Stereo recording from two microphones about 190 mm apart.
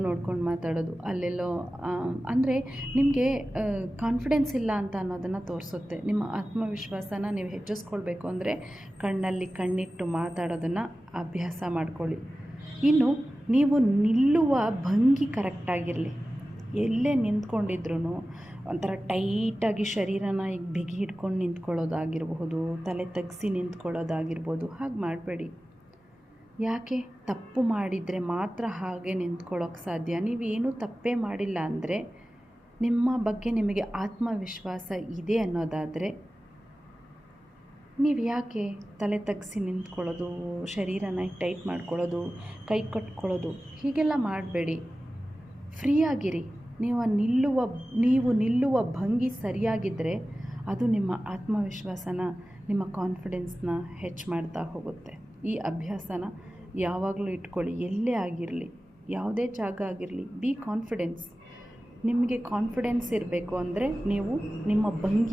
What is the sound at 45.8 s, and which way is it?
A woman's voice, 5° right (ahead or behind).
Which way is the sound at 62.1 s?
10° right (ahead or behind).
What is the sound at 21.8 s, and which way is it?
A woman's voice, 5° right (ahead or behind).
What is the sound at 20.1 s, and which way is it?
A woman's voice, 5° right (ahead or behind).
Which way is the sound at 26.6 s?
5° right (ahead or behind).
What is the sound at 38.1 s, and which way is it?
A woman's voice, 5° right (ahead or behind).